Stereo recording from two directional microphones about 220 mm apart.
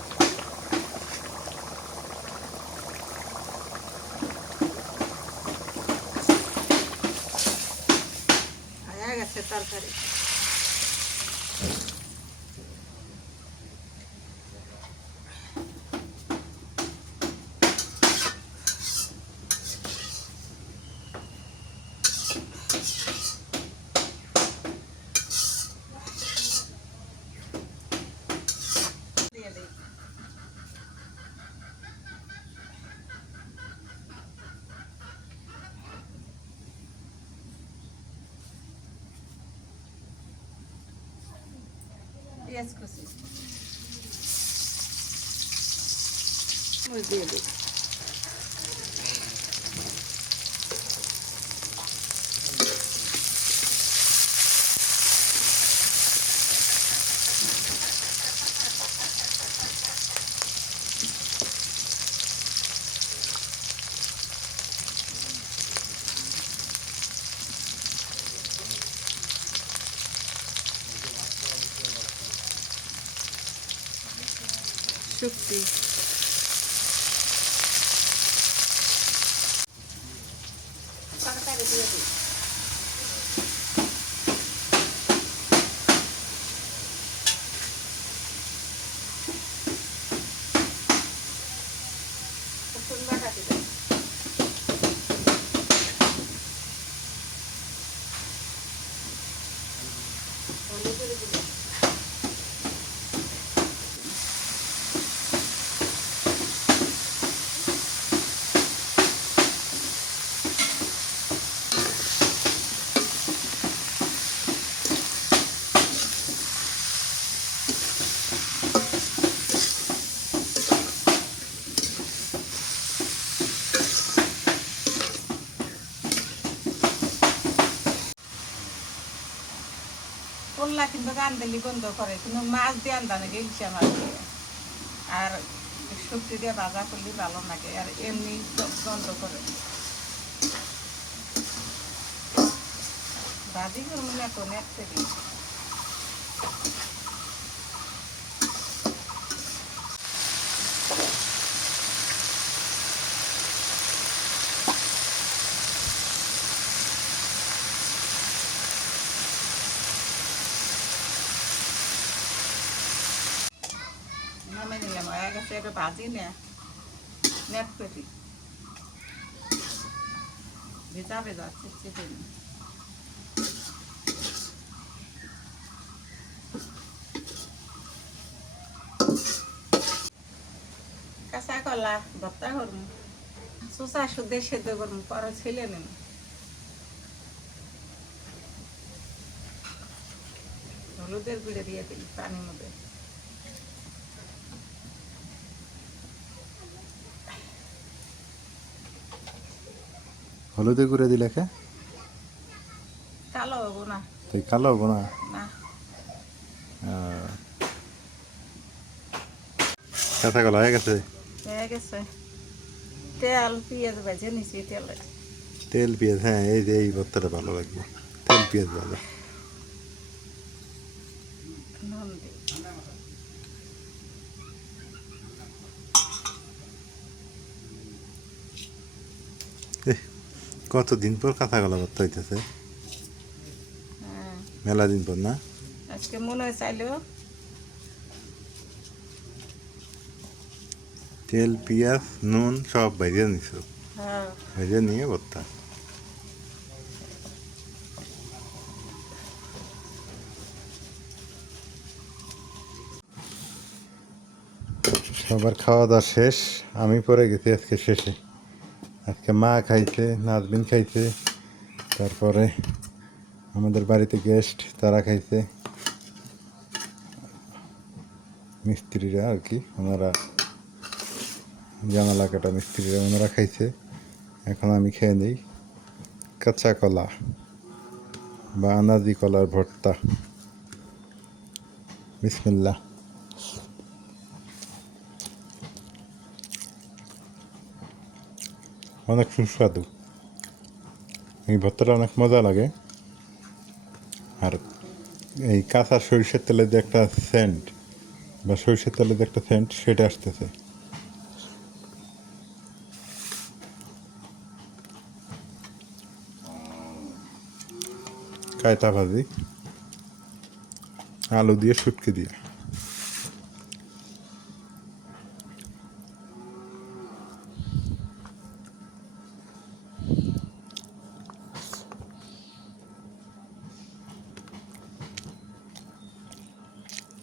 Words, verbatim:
হয়ে গেছে তরকারি। পেঁয়াজ কুচি দিয়ে দিই। শুকতি তরকারি দিয়ে দিই। রসুন বাটা দিই। হলুদ করে দিই। করলা কিন্তু গান্দালি গন্ধ করে, কিন্তু মাছ দিয়ে আনতা নাকি ইলিশা মাছ দিয়ে, আর সবজি দিয়ে ভাজা করলে ভালো লাগে, আর এমনি গন্ধ করে। ভাজি করবো না তো নেট থেকে। নামে নিলাম, হয়ে গেছে। এটা ভাজি না নেট পেটি ভেজা ভেজা চিপচিপে কাঁচা কলা ভর্তা করবো, চোষা সুদে সেদ্ধ করবো, পরে ছিলে নেব। হলুদের গুঁড়ে দিয়ে দিই পানির মধ্যে। হলুদের গুঁড়ে দিলে কে কালো হবো না, তুই কালো হবো না না। কাঁচা কলা হয়ে গেছে, হয়ে গেছে। তেল পেঁয়াজ ভেজে নিছি, তেল তেল পেঁয়াজ, হ্যাঁ এই যে এই ভর্তাটা ভালো লাগবে, তেল পেঁয়াজ ভালো। কতদিন পর কাঁচা কলা ভর্তা হইতেছে, মেলা দিন পর না? আজকে মনে হয় চাইলেও তেল পেঁয়াজ নুন সব ভেজে নিছ, ভেজে নিয়ে ভর্তা। সবার খাওয়া দাওয়া শেষ, আমি পরে গেছি আজকে শেষে। আজকে মা খাইছে, নাজবিন খাইছে, তারপরে আমাদের বাড়িতে গেস্ট তারা খাইছে, মিস্ত্রিরা আর কি, ওনারা জানালা কাটা মিস্ত্রিরা ওনারা খাইছে। এখন আমি খেয়ে নিই কাঁচা কলা বা আনাজি কলার ভর্তা। বিসমিল্লাহ। অনেক সুস্বাদু এই ভর্তাটা, অনেক মজা লাগে। আর এই কাঁচা সরিষার তেলের যে একটা সেন্ট বা সরিষার তেলের যে একটা সেন্ট সেটা আসতেছে। কায়তা ভাজি আলু দিয়ে শুটকি দিয়ে,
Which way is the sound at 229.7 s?
15° right (ahead or behind).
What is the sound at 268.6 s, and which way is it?
Speech, 25° right (ahead or behind).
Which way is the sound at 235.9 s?
5° left (ahead or behind).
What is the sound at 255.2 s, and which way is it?
Speech, 30° right (ahead or behind).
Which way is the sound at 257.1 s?
20° right (ahead or behind).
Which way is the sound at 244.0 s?
10° left (ahead or behind).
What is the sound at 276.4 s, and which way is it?
Speech, 35° right (ahead or behind).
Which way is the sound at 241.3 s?
10° right (ahead or behind).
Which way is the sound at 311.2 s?
35° right (ahead or behind).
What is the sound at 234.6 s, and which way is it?
Speech, 15° right (ahead or behind).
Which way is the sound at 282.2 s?
35° right (ahead or behind).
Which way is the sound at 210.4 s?
10° right (ahead or behind).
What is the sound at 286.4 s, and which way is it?
Squish, 35° right (ahead or behind).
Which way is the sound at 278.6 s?
35° right (ahead or behind).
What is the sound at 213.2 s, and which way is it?
Speech, 15° left (ahead or behind).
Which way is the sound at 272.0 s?
30° right (ahead or behind).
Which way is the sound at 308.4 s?
30° right (ahead or behind).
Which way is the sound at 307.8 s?
30° right (ahead or behind).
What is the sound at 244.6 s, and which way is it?
Speech, 10° right (ahead or behind).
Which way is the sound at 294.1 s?
30° right (ahead or behind).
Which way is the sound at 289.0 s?
30° right (ahead or behind).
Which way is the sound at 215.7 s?
20° right (ahead or behind).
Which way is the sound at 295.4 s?
30° right (ahead or behind).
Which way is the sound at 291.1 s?
30° right (ahead or behind).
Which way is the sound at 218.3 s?
5° right (ahead or behind).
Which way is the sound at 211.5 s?
10° left (ahead or behind).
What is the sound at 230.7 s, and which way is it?
Speech, 15° right (ahead or behind).